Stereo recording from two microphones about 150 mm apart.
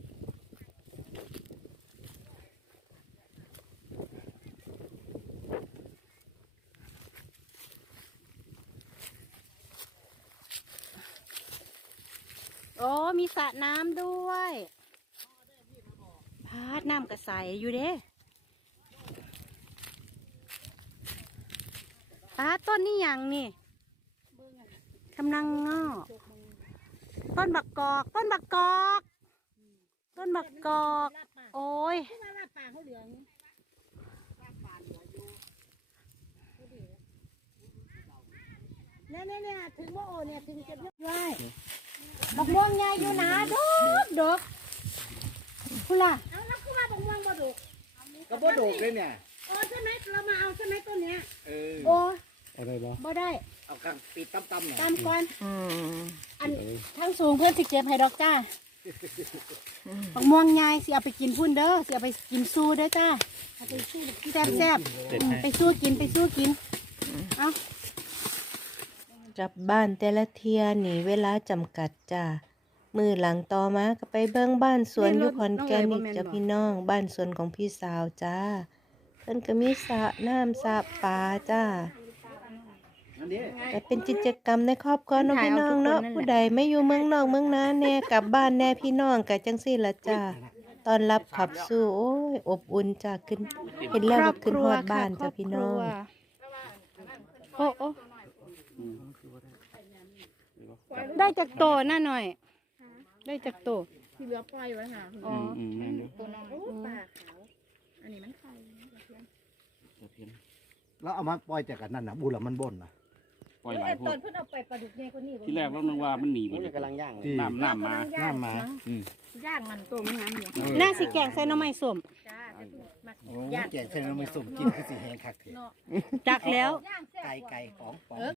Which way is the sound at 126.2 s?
10° right (ahead or behind).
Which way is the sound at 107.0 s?
55° right (ahead or behind).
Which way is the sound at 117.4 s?
35° left (ahead or behind).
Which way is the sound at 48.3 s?
90° right.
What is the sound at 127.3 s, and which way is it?
Speech, 65° left (ahead or behind).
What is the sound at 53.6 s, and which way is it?
Speech, 90° right.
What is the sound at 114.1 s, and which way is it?
Speech, 50° right (ahead or behind).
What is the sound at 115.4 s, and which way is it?
Speech, 35° left (ahead or behind).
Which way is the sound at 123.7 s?
60° left (ahead or behind).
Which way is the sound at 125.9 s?
20° right (ahead or behind).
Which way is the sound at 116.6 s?
40° right (ahead or behind).